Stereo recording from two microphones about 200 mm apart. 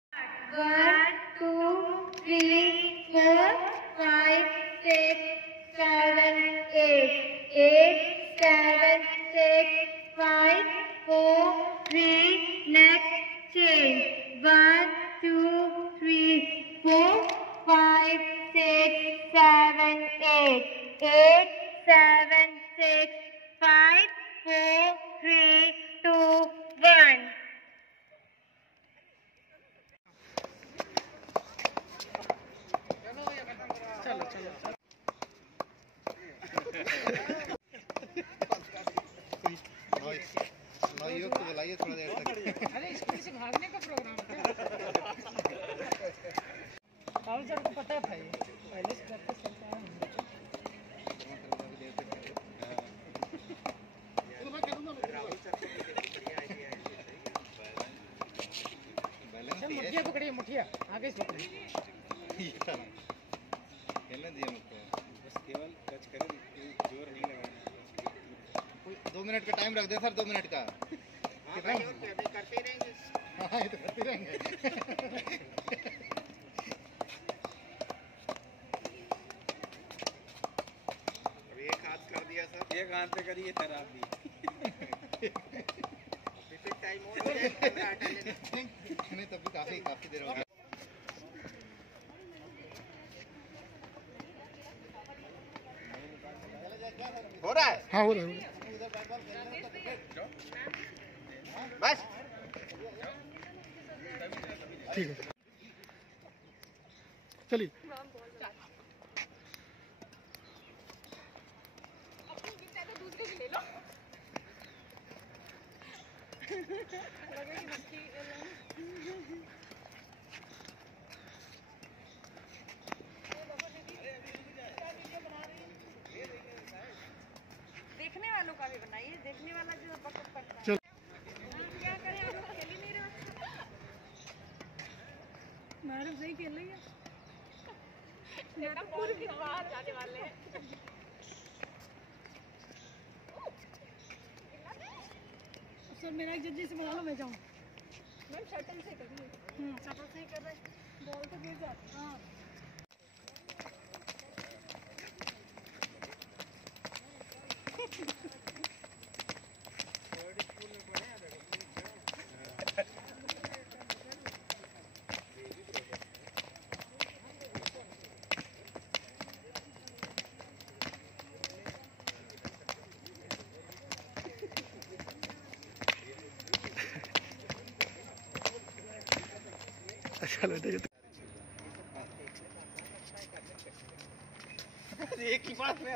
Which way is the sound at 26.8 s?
80° left.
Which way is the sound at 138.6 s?
20° right (ahead or behind).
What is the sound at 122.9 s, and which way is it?
Run, centre (ahead or behind).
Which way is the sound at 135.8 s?
45° right (ahead or behind).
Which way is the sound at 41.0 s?
40° left (ahead or behind).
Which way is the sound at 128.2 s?
20° left (ahead or behind).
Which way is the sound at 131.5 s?
30° left (ahead or behind).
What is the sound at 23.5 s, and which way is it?
Mantra, 60° left (ahead or behind).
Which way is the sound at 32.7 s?
10° right (ahead or behind).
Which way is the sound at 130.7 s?
Centre (ahead or behind).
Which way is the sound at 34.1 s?
70° left (ahead or behind).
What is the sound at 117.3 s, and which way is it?
Speech, centre (ahead or behind).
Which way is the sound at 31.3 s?
10° right (ahead or behind).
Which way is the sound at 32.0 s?
10° left (ahead or behind).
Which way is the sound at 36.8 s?
Centre (ahead or behind).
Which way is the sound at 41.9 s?
40° left (ahead or behind).